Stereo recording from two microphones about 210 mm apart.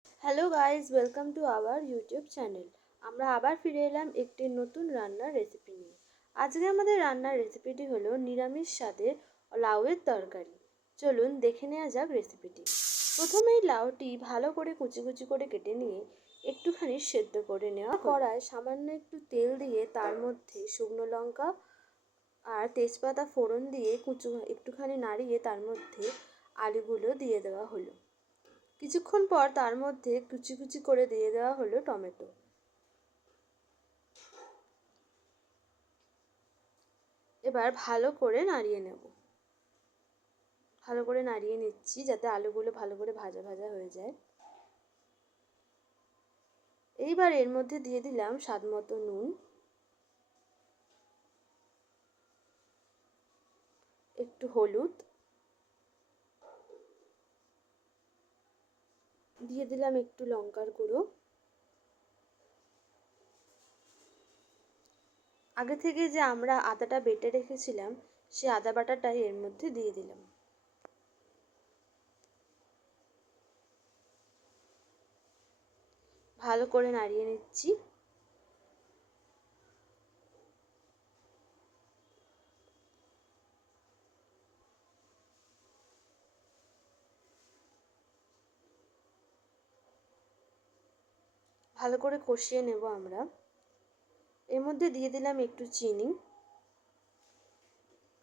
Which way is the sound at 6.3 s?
Centre (ahead or behind).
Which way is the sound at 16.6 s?
Centre (ahead or behind).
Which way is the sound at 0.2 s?
Centre (ahead or behind).